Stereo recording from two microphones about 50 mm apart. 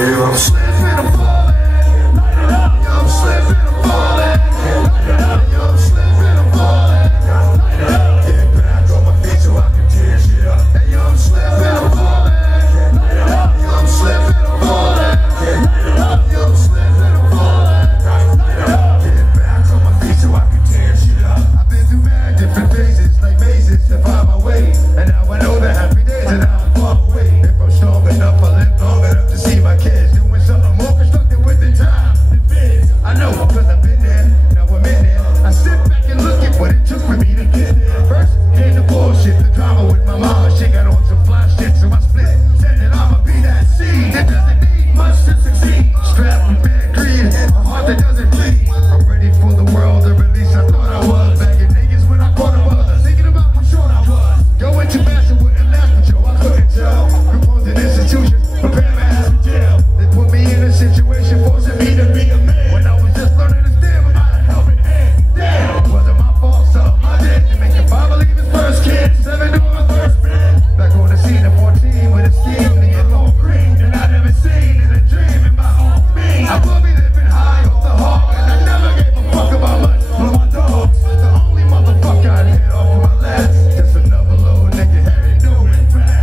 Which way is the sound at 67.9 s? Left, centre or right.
Right.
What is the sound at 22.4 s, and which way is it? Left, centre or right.
Music, right.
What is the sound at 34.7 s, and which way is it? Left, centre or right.
Music, centre.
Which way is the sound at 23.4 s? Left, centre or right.
Centre.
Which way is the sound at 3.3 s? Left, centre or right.
Right.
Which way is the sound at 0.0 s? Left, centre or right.
Right.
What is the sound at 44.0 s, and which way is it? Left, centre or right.
Music, centre.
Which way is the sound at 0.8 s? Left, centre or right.
Right.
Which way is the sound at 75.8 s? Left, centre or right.
Centre.